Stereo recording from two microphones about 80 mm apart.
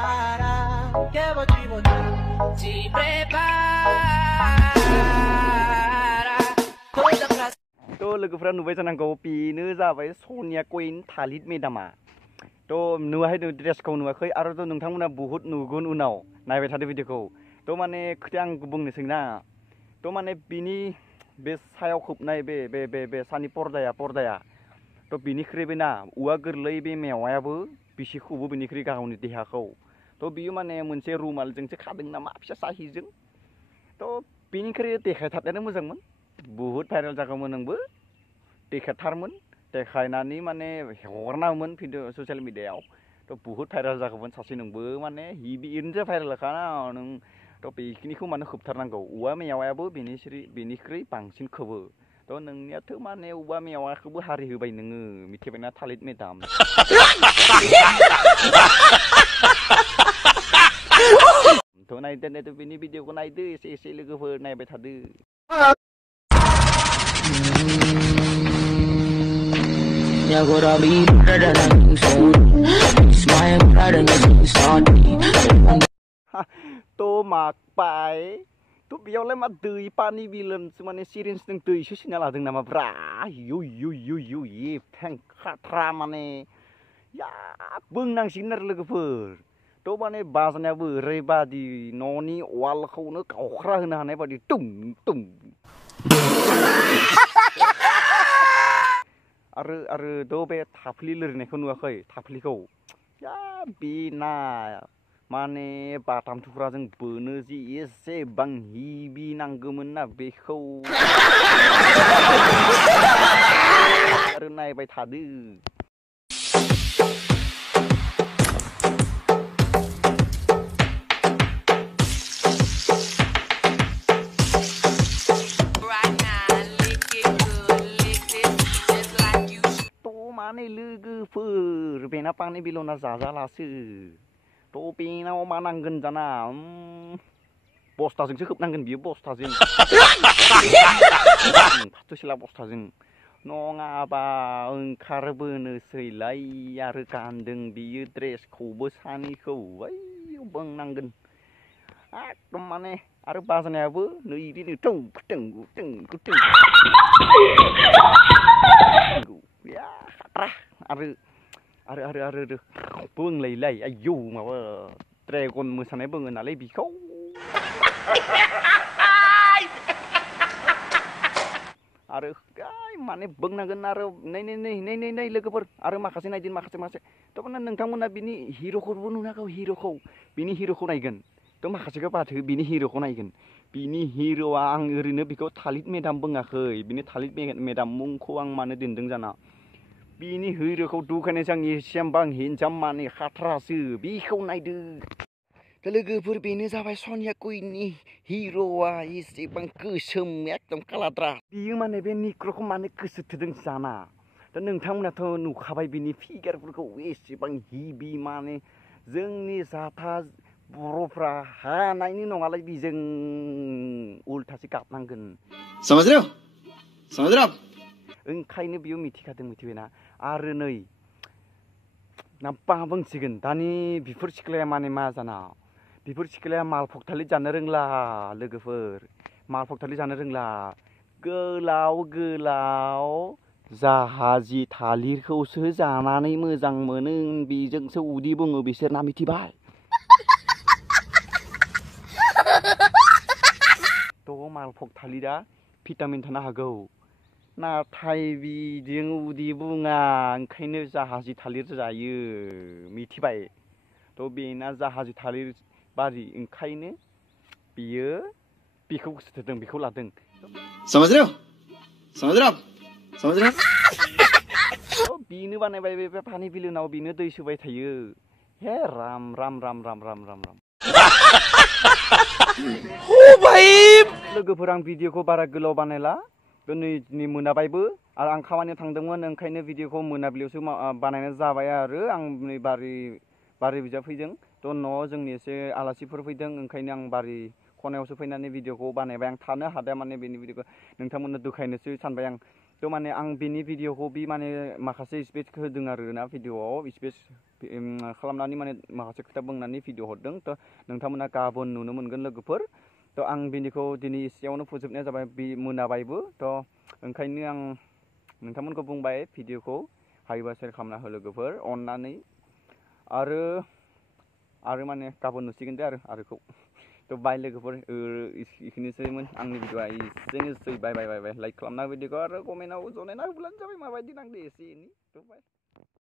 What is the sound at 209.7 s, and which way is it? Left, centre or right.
A man's voice, right.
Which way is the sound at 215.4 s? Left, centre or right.
Centre.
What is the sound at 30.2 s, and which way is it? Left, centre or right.
Speech, right.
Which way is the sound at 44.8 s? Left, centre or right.
Right.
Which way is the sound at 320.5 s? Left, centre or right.
Right.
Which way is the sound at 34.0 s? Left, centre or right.
Right.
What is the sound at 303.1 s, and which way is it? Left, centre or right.
Speech, right.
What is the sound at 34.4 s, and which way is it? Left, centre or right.
Speech, right.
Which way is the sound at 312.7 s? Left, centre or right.
Right.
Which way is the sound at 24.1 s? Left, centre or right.
Right.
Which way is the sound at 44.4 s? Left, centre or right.
Centre.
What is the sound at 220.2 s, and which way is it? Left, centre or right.
A man's voice, right.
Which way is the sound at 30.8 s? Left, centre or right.
Right.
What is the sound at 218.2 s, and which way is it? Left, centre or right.
A man's voice, right.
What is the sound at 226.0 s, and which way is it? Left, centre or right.
A man's voice, right.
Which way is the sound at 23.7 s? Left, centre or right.
Right.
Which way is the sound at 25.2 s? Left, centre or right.
Right.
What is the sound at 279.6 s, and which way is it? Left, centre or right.
A man's voice, right.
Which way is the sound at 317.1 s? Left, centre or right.
Right.